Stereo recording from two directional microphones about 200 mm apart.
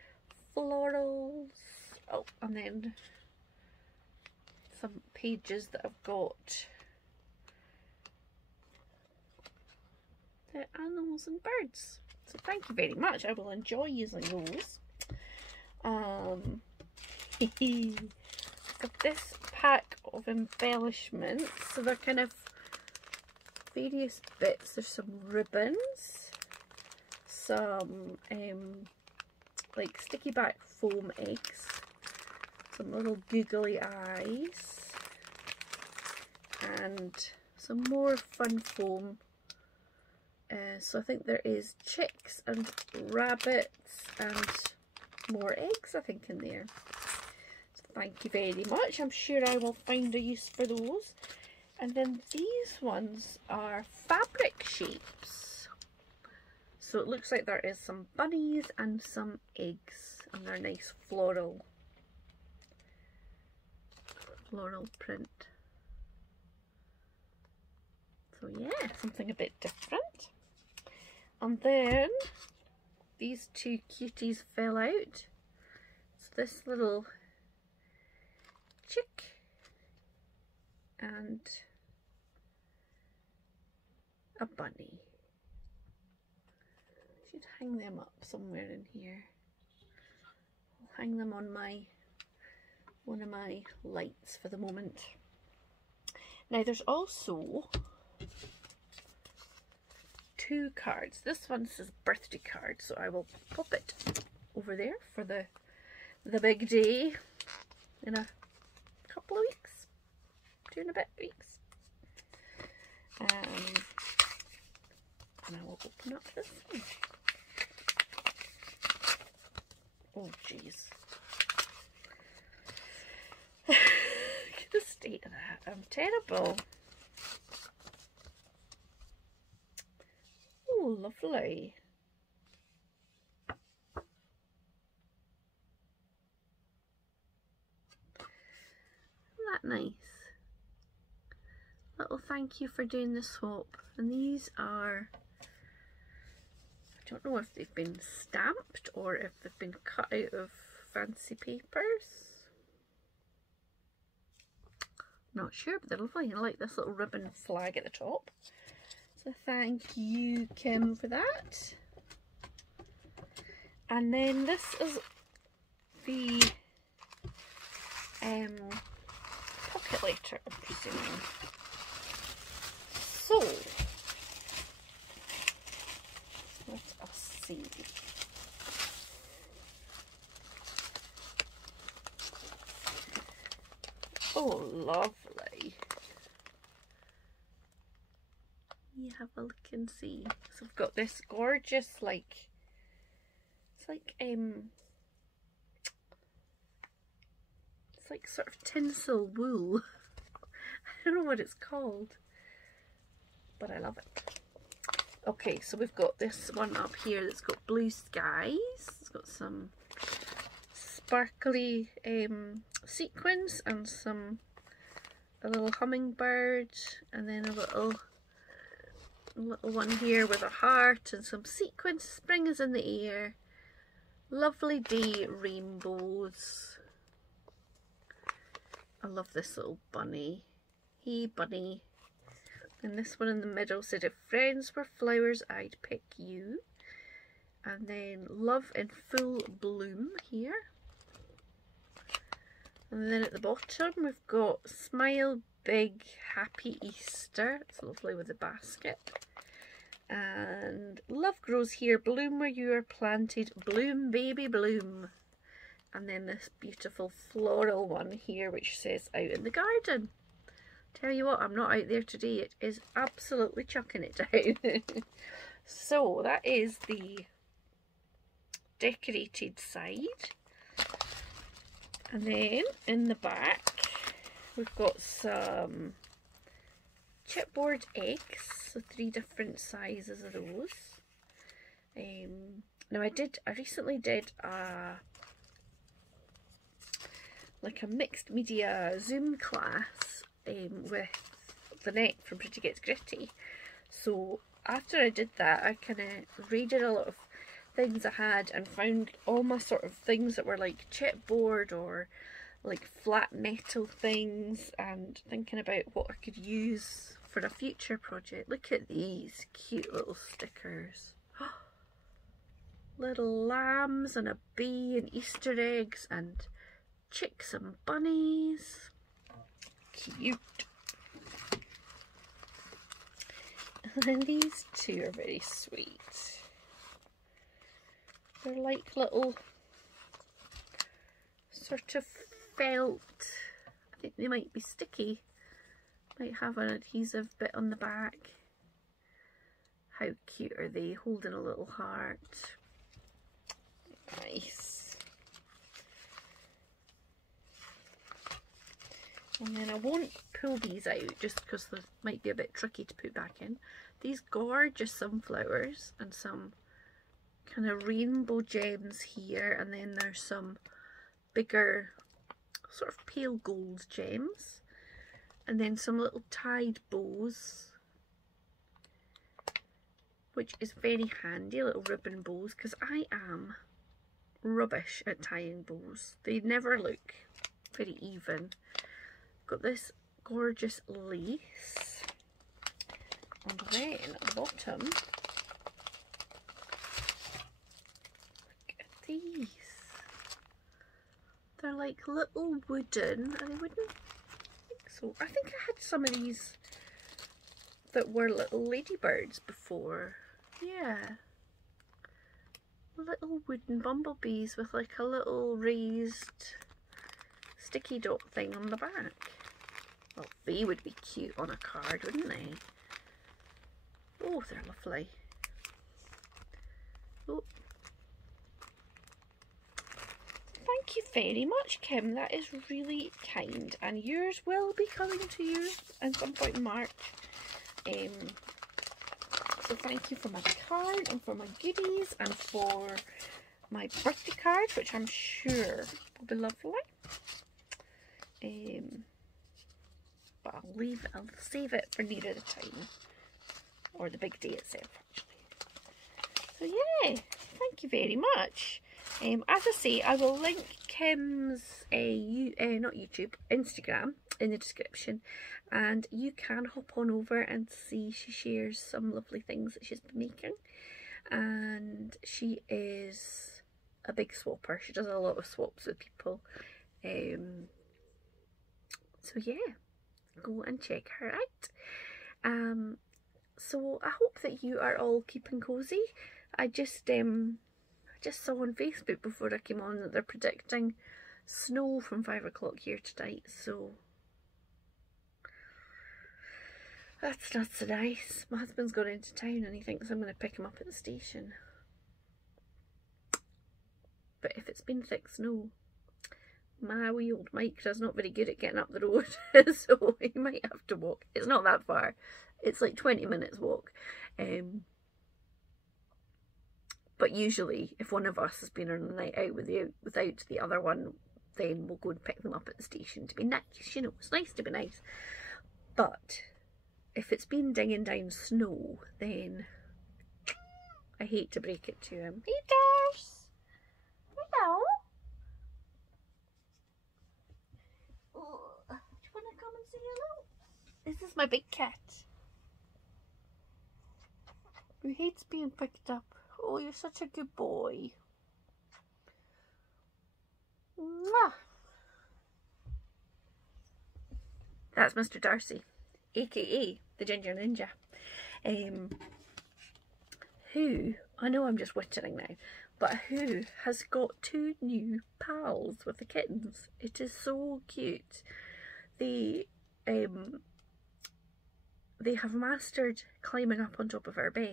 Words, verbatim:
florals. Oh, and then some pages that I've got the animals and birds. So thank you very much. I will enjoy using those. Um, I've got this pack of embellishments. So they're kind of various bits. There's some ribbons, some um, like sticky back foam eggs, some little googly eyes, and some more fun foam. Uh, so I think there is chicks and rabbits and more eggs, I think, in there. So thank you very much. I'm sure I will find a use for those. And then these ones are fabric shapes. So it looks like there is some bunnies and some eggs, and they're nice floral, floral print. So yeah, something a bit different. And then these two cuties fell out. So this little chick and a bunny. I should hang them up somewhere in here. I'll hang them on my one of my lights for the moment. Now there's also two cards. This one says birthday card, so I will pop it over there for the the big day in a couple of weeks, two and a bit weeks. Um, and I will open up this one. Oh jeez. Look at the state of that. I'm terrible. Oh, lovely. Isn't that nice? Little thank you for doing the swap. And these are, I don't know if they've been stamped or if they've been cut out of fancy papers. Not sure, but they're lovely. I like this little ribbon flag at the top. So thank you, Kim, for that. And then this is the um, pocket letter, I'm presuming. So, let us see. Oh, lovely. You have a look and see. So I've got this gorgeous, like, it's like, um, it's like sort of tinsel wool. I don't know what it's called, but I love it. Okay, so we've got this one up here that's got blue skies. It's got some sparkly um, sequins and some, a little hummingbird, and then a little A little one here with a heart and some sequins. Spring is in the air. Lovely day rainbows. I love this little bunny. Hey bunny. And this one in the middle said, if friends were flowers, I'd pick you. And then love in full bloom here. And then at the bottom we've got smile big, happy Easter. It's lovely with the basket. And love grows here, bloom where you are planted, bloom baby bloom. And then this beautiful floral one here which says out in the garden. Tell you what, I'm not out there today. It is absolutely chucking it down. So that is the decorated side. And then in the back we've got some chipboard eggs, so three different sizes of those. Um, now I did, I recently did a like a mixed media Zoom class um, with Lynette from Pretty Gets Gritty. So after I did that, I kind of raided a lot of things I had and found all my sort of things that were like chipboard or like flat metal things, and thinking about what I could use for a future project. Look at these cute little stickers. Little lambs and a bee and Easter eggs and chicks and bunnies. Cute. And these two are very sweet. They're like little sort of felt, I think they might be sticky, might have an adhesive bit on the back. How cute are they, holding a little heart. Nice. And then I won't pull these out just because they might be a bit tricky to put back in. These gorgeous sunflowers and some kind of rainbow gems here, and then there's some bigger sort of pale gold gems, and then some little tied bows, which is very handy, little ribbon bows, because I am rubbish at tying bows. They never look very even. Got this gorgeous lace, and then at the bottom, look at these. They're like little wooden, are they wooden? I think so. I think I had some of these that were little ladybirds before. Yeah. Little wooden bumblebees with like a little raised sticky dot thing on the back. Well, they would be cute on a card, wouldn't they? Oh, they're lovely. Oh. Thank you very much, Kim. That is really kind. And yours will be coming to you at some point in March. Um, so thank you for my card and for my goodies and for my birthday card, which I'm sure will be lovely. Um, but I'll leave, I'll save it for nearer the time, or the big day itself, actually. So yeah, thank you very much. Um, as I say, I will link Kim's uh, you, uh, not YouTube, Instagram in the description, and you can hop on over and see. She shares some lovely things that she's been making, and she is a big swapper. She does a lot of swaps with people. Um, so yeah, go and check her out. Um, so I hope that you are all keeping cozy. I just um. just saw on Facebook before I came on that they're predicting snow from five o'clock here tonight, so that's not so nice. My husband's gone into town and he thinks I'm going to pick him up at the station. But if it's been thick snow, my wee old Micra's not very good at getting up the road, so he might have to walk. It's not that far. It's like twenty minutes walk. Um, But usually, if one of us has been on a night out with the, without the other one, then we'll go and pick them up at the station to be nice. You know, it's nice to be nice. But if it's been dinging down snow, then I hate to break it to him. Hey, Dars! Hello! Oh, do you want to come and say hello? This is my big cat, who hates being picked up. Oh, you're such a good boy. Mwah. That's Mister Darcy, aka the Ginger Ninja, um, who, I know I'm just wittering now, but who has got two new pals with the kittens. It is so cute. They, um, they have mastered climbing up on top of our bed.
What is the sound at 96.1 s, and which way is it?
Speech, 10° left (ahead or behind).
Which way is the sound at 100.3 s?
10° left (ahead or behind).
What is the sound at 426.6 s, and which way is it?
Speech, 5° left (ahead or behind).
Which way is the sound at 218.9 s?
20° left (ahead or behind).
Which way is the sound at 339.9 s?
10° left (ahead or behind).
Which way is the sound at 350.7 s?
5° left (ahead or behind).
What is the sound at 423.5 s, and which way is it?
Speech, 10° left (ahead or behind).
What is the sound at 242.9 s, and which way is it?
Speech, 5° left (ahead or behind).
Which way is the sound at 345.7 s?
10° left (ahead or behind).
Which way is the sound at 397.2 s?
20° left (ahead or behind).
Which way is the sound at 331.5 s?
5° left (ahead or behind).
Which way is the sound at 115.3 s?
10° left (ahead or behind).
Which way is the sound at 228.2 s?
Centre (ahead or behind).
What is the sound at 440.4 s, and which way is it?
Speech, 5° left (ahead or behind).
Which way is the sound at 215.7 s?
Centre (ahead or behind).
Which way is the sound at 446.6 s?
10° left (ahead or behind).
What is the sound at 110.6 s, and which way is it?
Writing, 5° left (ahead or behind).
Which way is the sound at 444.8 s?
25° left (ahead or behind).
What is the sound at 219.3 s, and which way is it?
Speech, 5° left (ahead or behind).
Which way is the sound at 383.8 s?
10° left (ahead or behind).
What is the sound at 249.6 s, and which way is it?
Speech, 5° left (ahead or behind).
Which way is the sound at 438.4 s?
5° left (ahead or behind).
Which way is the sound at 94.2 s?
15° left (ahead or behind).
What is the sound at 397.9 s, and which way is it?
Speech, 5° left (ahead or behind).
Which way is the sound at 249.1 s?
20° left (ahead or behind).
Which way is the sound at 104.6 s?
5° left (ahead or behind).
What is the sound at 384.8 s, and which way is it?
Crumpling, 20° left (ahead or behind).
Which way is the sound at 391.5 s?
Centre (ahead or behind).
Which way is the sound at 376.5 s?
5° left (ahead or behind).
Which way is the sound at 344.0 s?
10° left (ahead or behind).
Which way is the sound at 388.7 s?
5° left (ahead or behind).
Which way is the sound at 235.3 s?
5° left (ahead or behind).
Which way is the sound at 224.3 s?
5° left (ahead or behind).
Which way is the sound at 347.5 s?
10° left (ahead or behind).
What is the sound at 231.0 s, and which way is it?
Speech, centre (ahead or behind).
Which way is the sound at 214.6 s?
15° left (ahead or behind).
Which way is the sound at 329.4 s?
10° left (ahead or behind).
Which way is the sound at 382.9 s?
25° left (ahead or behind).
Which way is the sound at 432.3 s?
25° left (ahead or behind).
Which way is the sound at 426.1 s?
20° left (ahead or behind).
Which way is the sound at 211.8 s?
Centre (ahead or behind).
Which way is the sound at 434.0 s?
5° left (ahead or behind).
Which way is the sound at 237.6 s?
5° left (ahead or behind).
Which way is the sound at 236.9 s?
Centre (ahead or behind).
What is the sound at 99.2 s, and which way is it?
Shuffling cards, 20° left (ahead or behind).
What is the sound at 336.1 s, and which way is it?
Speech, 10° left (ahead or behind).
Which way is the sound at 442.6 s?
20° left (ahead or behind).